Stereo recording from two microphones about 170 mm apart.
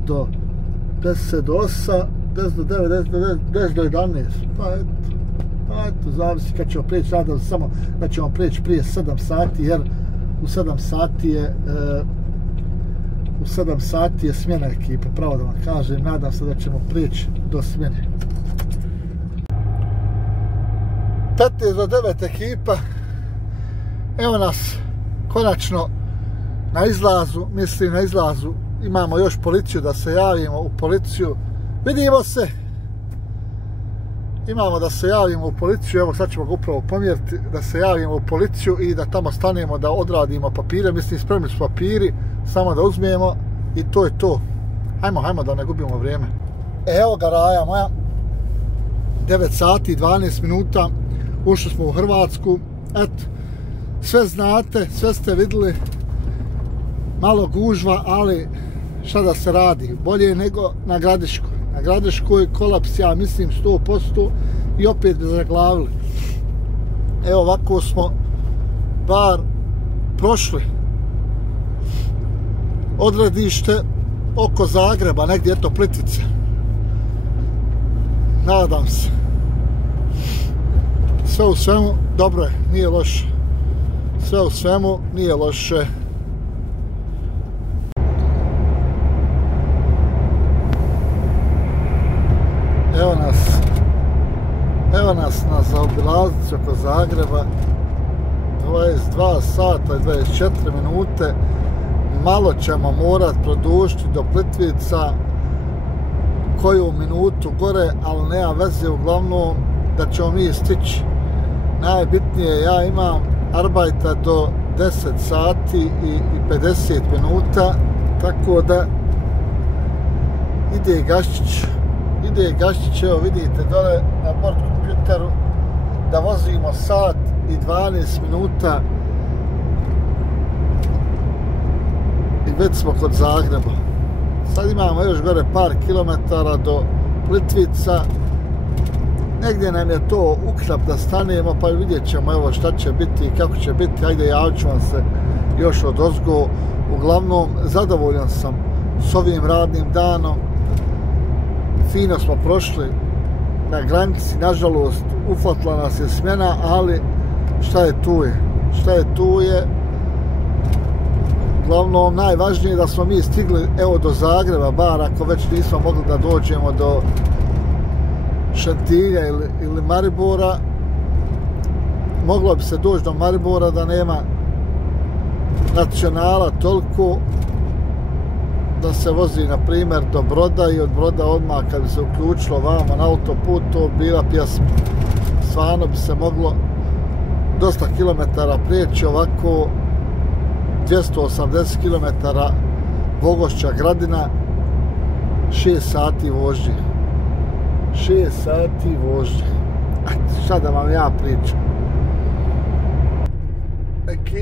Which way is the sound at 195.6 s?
30° left (ahead or behind).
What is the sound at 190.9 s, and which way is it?
Speech, 25° left (ahead or behind).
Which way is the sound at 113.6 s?
25° left (ahead or behind).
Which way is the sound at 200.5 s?
15° left (ahead or behind).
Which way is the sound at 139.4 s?
20° left (ahead or behind).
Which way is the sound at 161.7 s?
25° left (ahead or behind).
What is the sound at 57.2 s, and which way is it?
Speech, 70° left (ahead or behind).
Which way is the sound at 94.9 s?
20° left (ahead or behind).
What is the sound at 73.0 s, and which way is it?
Speech, 50° left (ahead or behind).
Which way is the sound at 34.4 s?
40° left (ahead or behind).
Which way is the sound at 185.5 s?
25° left (ahead or behind).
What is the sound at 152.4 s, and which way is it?
Speech, 35° left (ahead or behind).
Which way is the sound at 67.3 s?
45° left (ahead or behind).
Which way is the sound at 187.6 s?
20° left (ahead or behind).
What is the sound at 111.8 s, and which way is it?
Speech, 30° left (ahead or behind).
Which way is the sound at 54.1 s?
70° left (ahead or behind).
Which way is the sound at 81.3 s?
55° left (ahead or behind).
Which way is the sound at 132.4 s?
25° left (ahead or behind).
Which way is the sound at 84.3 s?
55° left (ahead or behind).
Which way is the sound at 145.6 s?
15° left (ahead or behind).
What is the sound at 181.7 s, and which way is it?
Speech, 20° left (ahead or behind).